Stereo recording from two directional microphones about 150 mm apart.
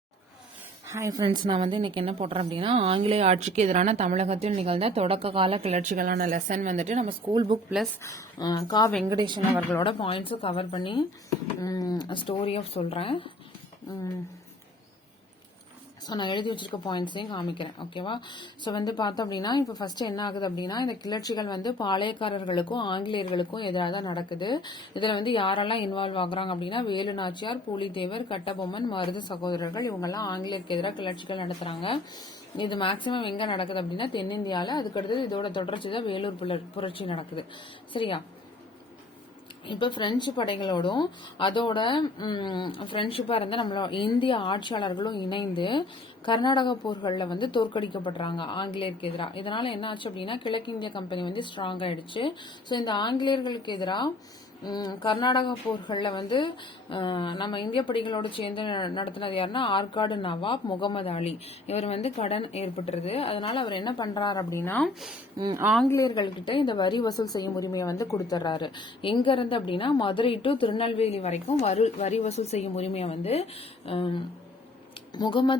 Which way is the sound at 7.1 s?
35° right (ahead or behind).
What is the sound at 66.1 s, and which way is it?
A woman's voice, 30° left (ahead or behind).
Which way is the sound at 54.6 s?
25° left (ahead or behind).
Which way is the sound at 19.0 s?
30° left (ahead or behind).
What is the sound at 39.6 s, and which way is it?
A woman's voice, 30° left (ahead or behind).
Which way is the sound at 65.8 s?
20° left (ahead or behind).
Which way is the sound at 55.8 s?
30° left (ahead or behind).